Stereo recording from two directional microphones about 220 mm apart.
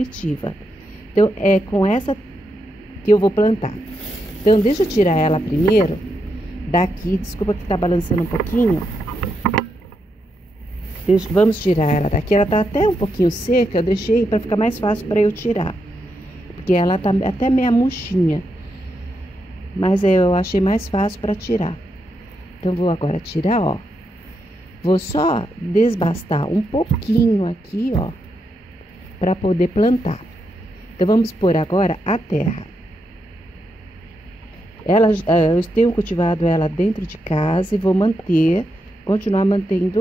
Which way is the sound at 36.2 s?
20° left (ahead or behind).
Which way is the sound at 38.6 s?
10° left (ahead or behind).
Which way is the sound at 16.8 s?
25° left (ahead or behind).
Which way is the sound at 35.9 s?
10° left (ahead or behind).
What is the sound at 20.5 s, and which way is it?
Speech, 40° left (ahead or behind).